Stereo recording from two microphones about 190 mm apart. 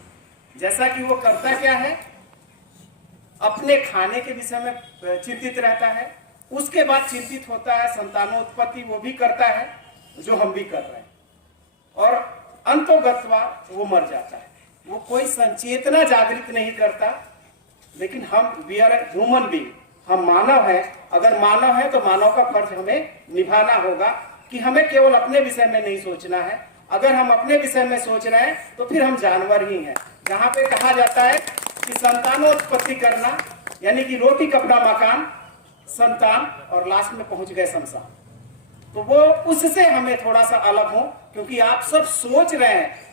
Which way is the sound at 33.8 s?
45° left (ahead or behind).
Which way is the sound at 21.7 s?
50° left (ahead or behind).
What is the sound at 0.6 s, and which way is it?
A man's voice, 50° left (ahead or behind).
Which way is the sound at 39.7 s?
50° left (ahead or behind).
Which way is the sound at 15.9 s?
50° left (ahead or behind).